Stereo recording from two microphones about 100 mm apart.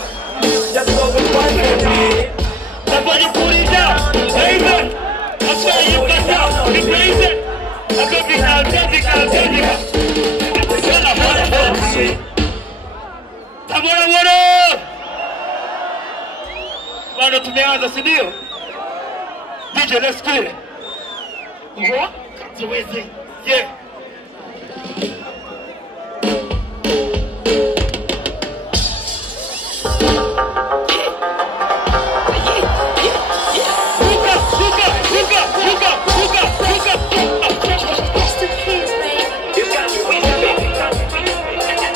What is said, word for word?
Just go with one family. That's why you put it down. Raise it. That's why you got down. You raise it. I'm going to be now. Jessica, Jessica. Tell them what I'm going to see. Tabora, what up? Bado tumeanza, si ndio? D J, let's get it. What? Tuwezi. Yeah.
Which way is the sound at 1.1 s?
10° left (ahead or behind).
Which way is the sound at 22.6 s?
15° right (ahead or behind).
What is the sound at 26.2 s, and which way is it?
Music, 15° right (ahead or behind).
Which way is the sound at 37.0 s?
15° right (ahead or behind).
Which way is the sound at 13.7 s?
15° right (ahead or behind).